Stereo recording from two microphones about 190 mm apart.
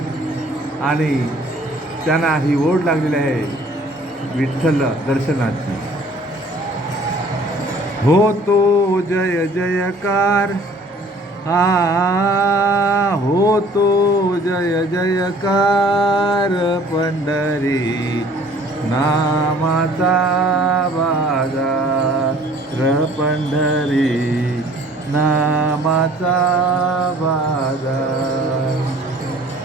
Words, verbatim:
आणि त्यांना ही ओढ लागलेली आहे विठ्ठल दर्शनाची. होतो जय जयकार, हा होतो जय जयकार, पंढरी नामाचा बाजार, पंढरी नामाचा बाजार.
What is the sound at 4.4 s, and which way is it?
A man's voice, centre (ahead or behind).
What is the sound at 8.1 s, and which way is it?
Music, 20° left (ahead or behind).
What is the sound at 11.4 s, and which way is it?
Mantra, 15° left (ahead or behind).